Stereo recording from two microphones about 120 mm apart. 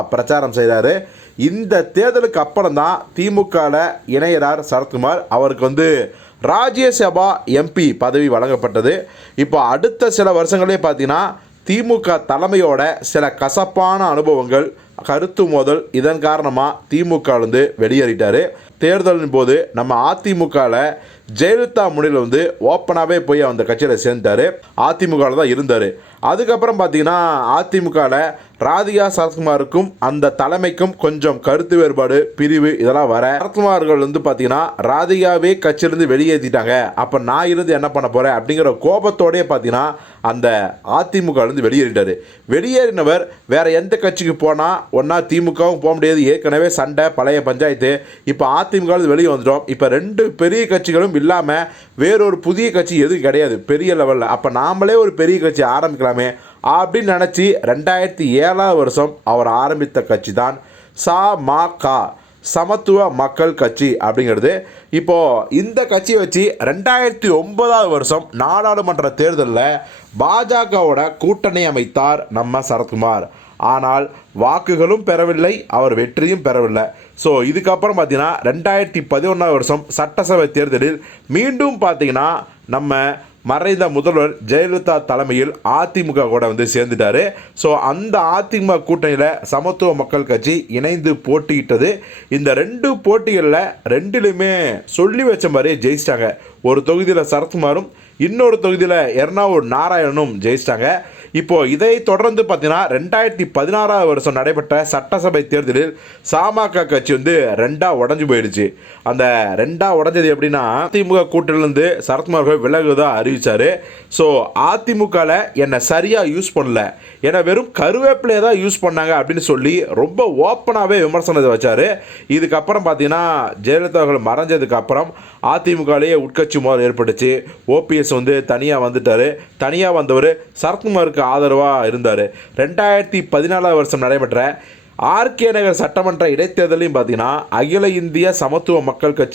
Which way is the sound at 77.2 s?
20° right (ahead or behind).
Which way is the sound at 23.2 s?
15° right (ahead or behind).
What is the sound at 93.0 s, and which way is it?
Speech, 20° right (ahead or behind).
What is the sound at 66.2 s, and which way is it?
Speech, 20° right (ahead or behind).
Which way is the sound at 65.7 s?
40° right (ahead or behind).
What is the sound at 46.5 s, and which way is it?
A man's voice, 10° right (ahead or behind).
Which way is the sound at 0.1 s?
25° right (ahead or behind).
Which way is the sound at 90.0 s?
30° right (ahead or behind).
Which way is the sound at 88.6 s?
10° right (ahead or behind).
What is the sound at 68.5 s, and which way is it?
A man's voice, 30° right (ahead or behind).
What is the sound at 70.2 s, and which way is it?
Speech, 35° right (ahead or behind).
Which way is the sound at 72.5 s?
25° right (ahead or behind).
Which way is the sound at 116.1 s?
Centre (ahead or behind).